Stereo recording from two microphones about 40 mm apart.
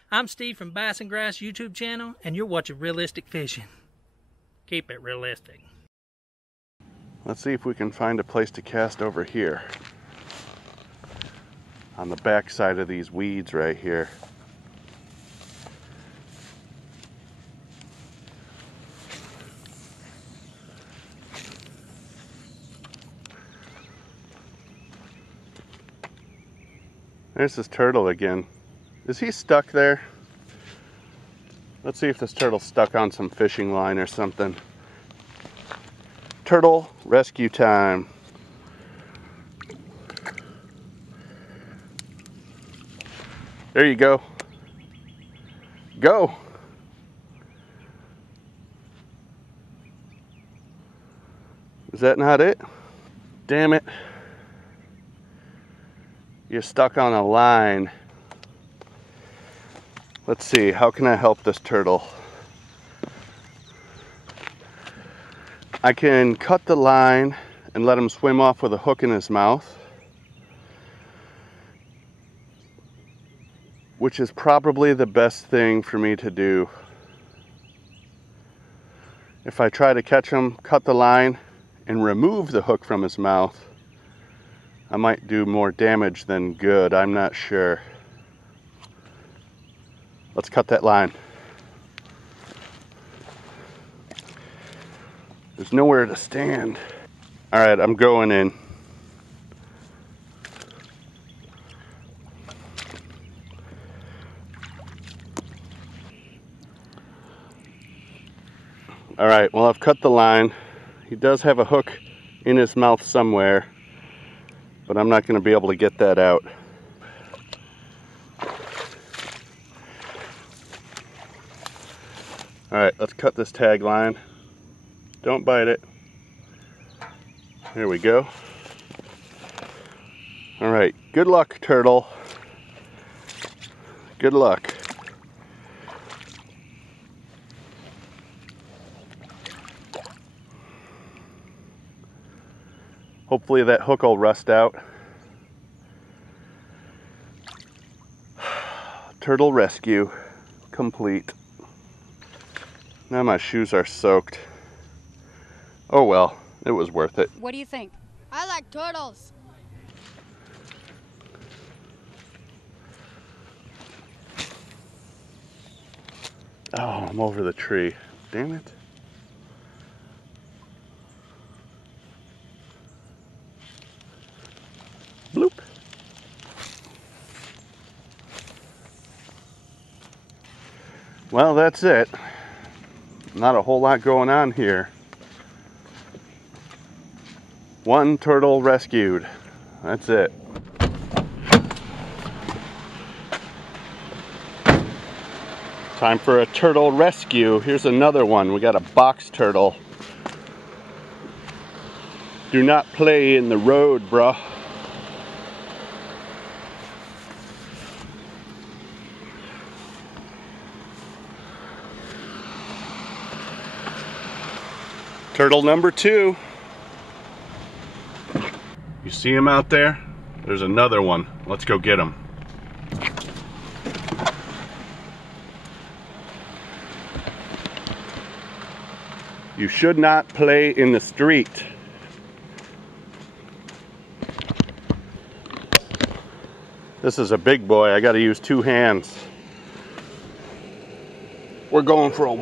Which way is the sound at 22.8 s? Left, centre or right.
Centre.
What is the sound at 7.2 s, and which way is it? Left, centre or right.
Speech, centre.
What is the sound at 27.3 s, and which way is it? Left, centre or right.
Speech, centre.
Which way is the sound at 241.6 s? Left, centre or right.
Centre.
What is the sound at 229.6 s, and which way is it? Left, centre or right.
Speech, right.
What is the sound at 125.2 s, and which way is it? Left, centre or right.
Speech, centre.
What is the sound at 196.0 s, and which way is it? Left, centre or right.
Speech, centre.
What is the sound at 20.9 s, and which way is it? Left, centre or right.
Boat, centre.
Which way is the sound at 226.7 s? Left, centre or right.
Right.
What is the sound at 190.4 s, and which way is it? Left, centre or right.
Power windows, centre.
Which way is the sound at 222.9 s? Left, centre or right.
Right.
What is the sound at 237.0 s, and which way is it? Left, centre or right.
Speech, centre.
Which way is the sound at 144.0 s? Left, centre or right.
Right.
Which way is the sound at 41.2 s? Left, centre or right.
Centre.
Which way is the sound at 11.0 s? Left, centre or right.
Centre.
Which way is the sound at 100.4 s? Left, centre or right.
Centre.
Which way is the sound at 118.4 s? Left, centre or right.
Centre.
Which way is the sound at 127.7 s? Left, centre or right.
Centre.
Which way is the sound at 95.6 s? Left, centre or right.
Centre.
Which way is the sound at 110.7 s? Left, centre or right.
Centre.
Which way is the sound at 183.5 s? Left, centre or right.
Centre.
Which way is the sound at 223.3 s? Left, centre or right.
Centre.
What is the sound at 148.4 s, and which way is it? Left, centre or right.
Gasp, centre.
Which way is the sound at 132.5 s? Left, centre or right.
Centre.